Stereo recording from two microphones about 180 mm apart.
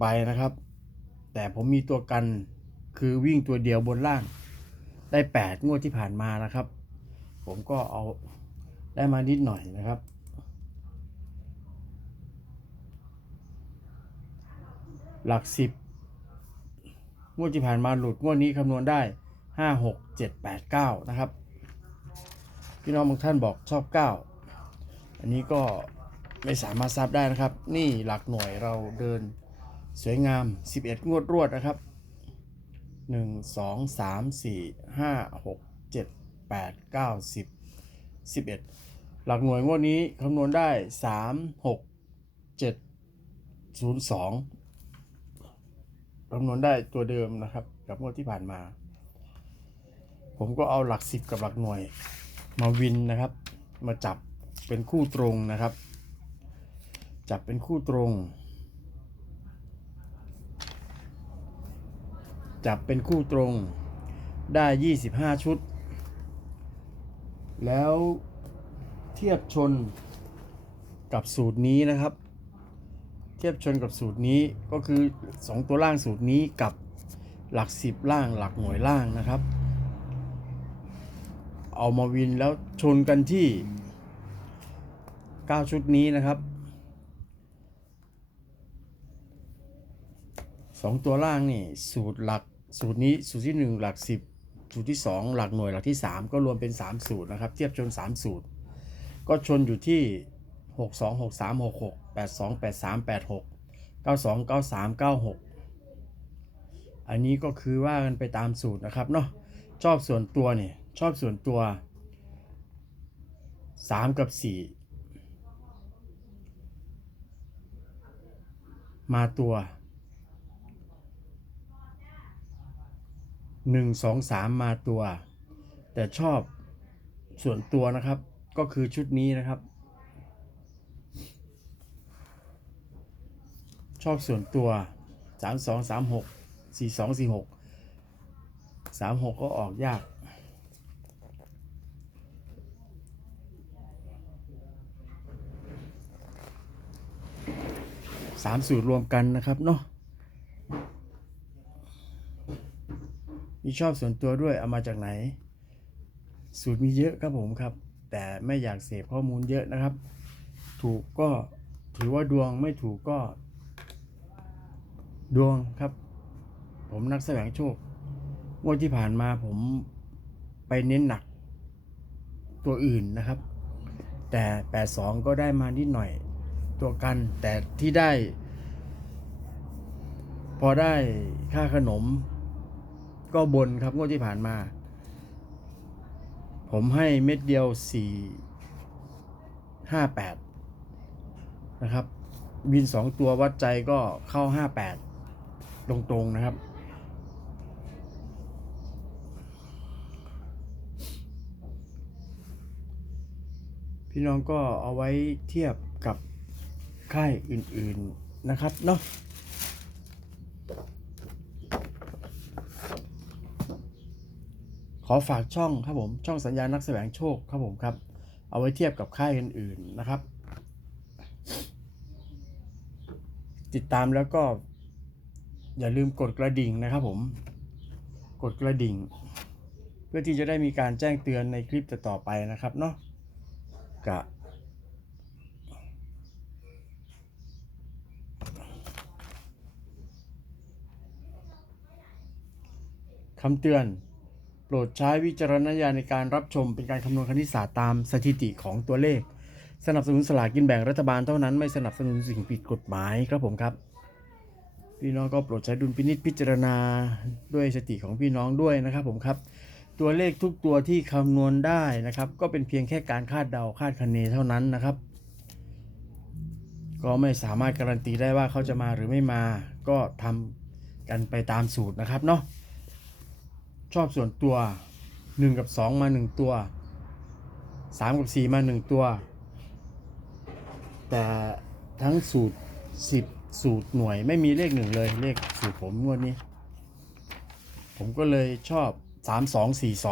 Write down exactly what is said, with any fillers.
ไปนะครับแต่ผมมีตัวกันคือวิ่งตัวเดียวบนล่างได้แปดงวดที่ผ่านมานะครับผมก็เอาได้มานิดหน่อยนะครับหลักสิบงวดที่ผ่านมาหลุดงวดนี้คำนวณได้ห้า หก เจ็ด แปด เก้านะครับพี่น้องบางท่านบอกชอบเก้าอันนี้ก็ไม่สามารถทราบได้นะครับนี่หลักหน่วยเราเดินสวยงามสิบเอ็ดงวดรวดนะครับหนึ่ง สอง สาม สี่ ห้า หก เจ็ด แปด เก้า สิบ สิบเอ็ดหลักหน่วยงวดนี้คำนวณได้สาม หก เจ็ด ศูนย์ สองคำนวณได้ตัวเดิมนะครับกับงวดที่ผ่านมาผมก็เอาหลักสิบกับหลักหน่วยมาวินนะครับมาจับเป็นคู่ตรงนะครับจับเป็นคู่ตรงจับเป็นคู่ตรงได้ยี่สิบห้าชุดแล้วเทียบชนกับสูตรนี้นะครับเทียบชนกับสูตรนี้ก็คือสองตัวล่างสูตรนี้กับหลักสิบล่างหลักหน่วยล่างนะครับเอามาวินแล้วชนกันที่เก้าชุดนี้นะครับสองตัวล่างนี่สูตรหลักสูตรนี้สูตรที่หนึ่งหลักสิบสูตรที่สองหลักหน่วยหลักที่สามก็รวมเป็นสามสูตรนะครับเทียบชนสามสูตรก็ชนอยู่ที่หก สอง หก สาม หก หก แปด สอง แปด สาม แปด หก เก้า สอง เก้า สาม เก้า หกอันนี้ก็คือว่ากันไปตามสูตรนะครับเนาะชอบส่วนตัวเนี่ยชอบส่วนตัวสามกับสี่มาตัวหนึ่ง สอง สามมาตัวแต่ชอบส่วนตัวนะครับก็คือชุดนี้นะครับชอบส่วนตัวสาม สอง สาม หก สี่ สอง สี่ หก สาม หกก็ออกยากสามสูตรรวมกันนะครับเนาะมีชอบส่วนตัวด้วยเอามาจากไหนสูตรมีเยอะครับผมครับแต่ไม่อยากเสพข้อมูลเยอะนะครับถูกก็ถือว่าดวงไม่ถูกก็ดวงครับผมนักแสวงโชคงวดที่ผ่านมาผมไปเน้นหนักตัวอื่นนะครับแต่แปดสิบสองก็ได้มานิดหน่อยตัวกันแต่ที่ได้พอได้ค่าขนมก็บนครับงวดที่ผ่านมาผมให้เม็ดเดียวสี่ ห้า แปดนะครับวินสองตัววัดใจก็เข้าห้าแปดตรงๆนะครับพี่น้องก็เอาไว้เทียบกับค่ายอื่นๆนะครับเนาะขอฝากช่องครับผมช่องสัญญาณนักแสวงโชคครับผมครับเอาไว้เทียบกับค่ายอื่นๆนะครับติดตามแล้วก็อย่าลืมกดกระดิ่งนะครับผมกดกระดิ่งเพื่อที่จะได้มีการแจ้งเตือนในคลิปต่อไปนะครับเนาะกะคำเตือนโปรดใช้วิจารณญาณในการรับชมเป็นการคำนวณคณิตศาสตร์ตามสถิติของตัวเลขสนับสนุนสลากกินแบ่งรัฐบาลเท่านั้นไม่สนับสนุนสิ่งผิดกฎหมายครับผมครับพี่น้องก็โปรดใช้ดุลพินิจพิจารณาด้วยสติของพี่น้องด้วยนะครับผมครับตัวเลขทุกตัวที่คำนวณได้นะครับก็เป็นเพียงแค่การคาดเดาคาดคะเนเท่านั้นนะครับก็ไม่สามารถการันตีได้ว่าเขาจะมาหรือไม่มาก็ทำกันไปตามสูตรนะครับเนาะชอบส่วนตัวหนึ่งกับสองมาหนึ่งตัวสามกับสี่มาหนึ่งตัวแต่ทั้งสูตรสิบสูตรหน่วยไม่มีเลขหนึ่งเลยเลขสูตรผมงวดนี้ผมก็เลยชอบสาม สอง สี่ สอง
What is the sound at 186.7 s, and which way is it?
Speech, 5° left (ahead or behind).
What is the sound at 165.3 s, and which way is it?
Speech, 15° left (ahead or behind).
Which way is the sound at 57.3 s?
10° left (ahead or behind).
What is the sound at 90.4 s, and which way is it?
Speech, 10° left (ahead or behind).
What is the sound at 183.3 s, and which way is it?
A man's voice, 10° left (ahead or behind).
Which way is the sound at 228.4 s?
10° left (ahead or behind).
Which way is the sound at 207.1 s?
10° right (ahead or behind).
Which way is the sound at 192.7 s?
10° left (ahead or behind).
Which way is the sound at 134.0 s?
Centre (ahead or behind).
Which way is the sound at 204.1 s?
Centre (ahead or behind).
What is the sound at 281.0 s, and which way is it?
Speech, 15° right (ahead or behind).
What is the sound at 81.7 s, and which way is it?
Speech, 5° left (ahead or behind).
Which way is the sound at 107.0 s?
Centre (ahead or behind).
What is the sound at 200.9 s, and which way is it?
Dog, centre (ahead or behind).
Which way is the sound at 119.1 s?
Centre (ahead or behind).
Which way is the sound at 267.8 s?
Centre (ahead or behind).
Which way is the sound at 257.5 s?
Centre (ahead or behind).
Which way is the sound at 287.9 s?
Centre (ahead or behind).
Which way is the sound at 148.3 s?
Centre (ahead or behind).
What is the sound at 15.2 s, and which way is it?
A man's voice, 10° right (ahead or behind).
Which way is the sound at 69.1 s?
35° right (ahead or behind).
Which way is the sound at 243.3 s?
5° left (ahead or behind).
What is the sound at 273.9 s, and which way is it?
Speech, 5° right (ahead or behind).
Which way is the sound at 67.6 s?
20° right (ahead or behind).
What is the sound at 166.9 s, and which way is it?
Speech, 5° right (ahead or behind).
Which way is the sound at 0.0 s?
Centre (ahead or behind).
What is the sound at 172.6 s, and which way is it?
Speech, 5° right (ahead or behind).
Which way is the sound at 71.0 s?
5° left (ahead or behind).